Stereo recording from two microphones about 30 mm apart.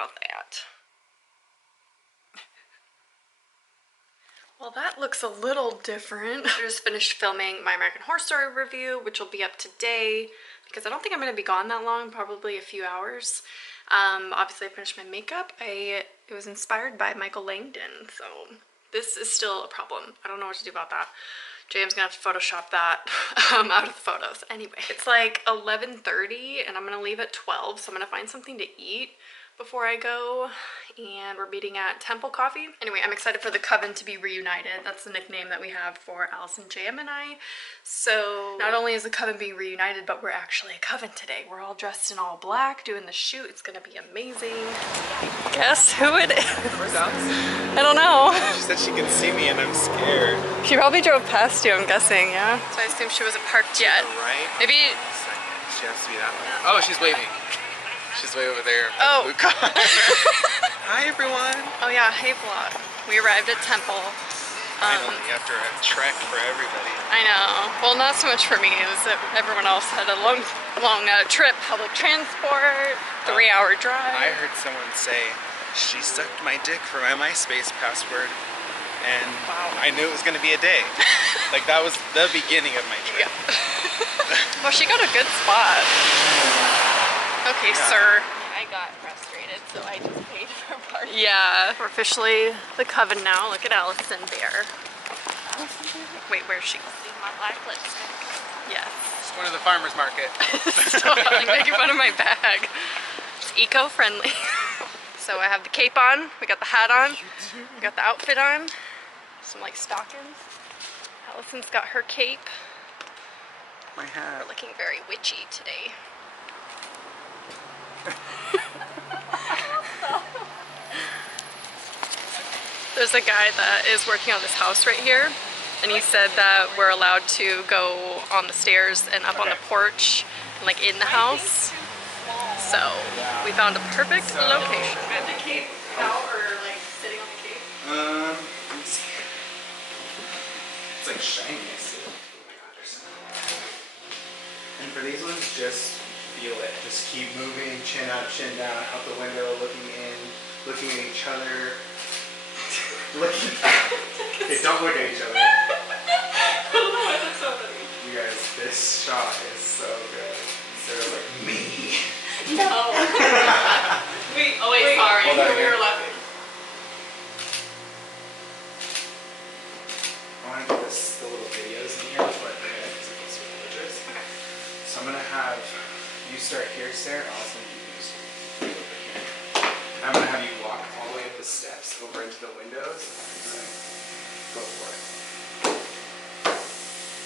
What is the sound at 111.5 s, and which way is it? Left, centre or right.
Speech, left.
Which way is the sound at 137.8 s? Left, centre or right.
Centre.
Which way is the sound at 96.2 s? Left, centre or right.
Centre.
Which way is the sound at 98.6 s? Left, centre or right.
Left.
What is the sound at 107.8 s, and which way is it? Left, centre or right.
Speech, centre.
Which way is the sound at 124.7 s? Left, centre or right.
Left.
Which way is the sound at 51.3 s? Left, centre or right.
Left.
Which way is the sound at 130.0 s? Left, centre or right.
Left.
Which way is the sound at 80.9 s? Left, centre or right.
Centre.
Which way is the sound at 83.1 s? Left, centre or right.
Centre.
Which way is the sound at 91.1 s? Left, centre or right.
Centre.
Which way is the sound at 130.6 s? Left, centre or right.
Centre.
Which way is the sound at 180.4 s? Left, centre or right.
Centre.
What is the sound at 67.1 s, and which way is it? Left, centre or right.
Speech, centre.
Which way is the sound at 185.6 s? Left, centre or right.
Centre.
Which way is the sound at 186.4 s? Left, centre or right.
Right.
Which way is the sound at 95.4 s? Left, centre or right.
Right.